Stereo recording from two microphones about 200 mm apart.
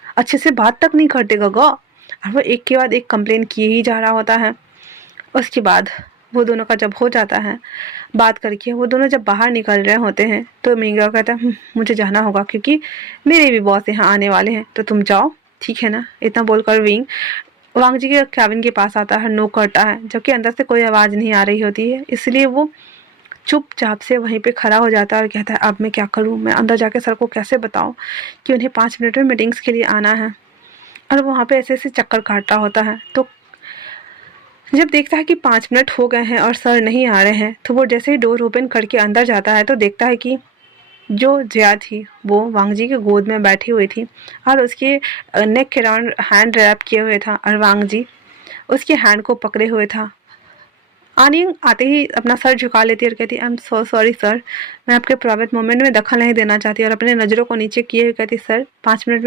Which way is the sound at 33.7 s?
20° right (ahead or behind).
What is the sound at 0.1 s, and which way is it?
Speech, 20° right (ahead or behind).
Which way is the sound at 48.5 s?
20° right (ahead or behind).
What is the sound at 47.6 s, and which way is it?
Speech, 35° right (ahead or behind).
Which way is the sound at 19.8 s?
20° right (ahead or behind).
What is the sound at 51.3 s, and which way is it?
Speech, 20° right (ahead or behind).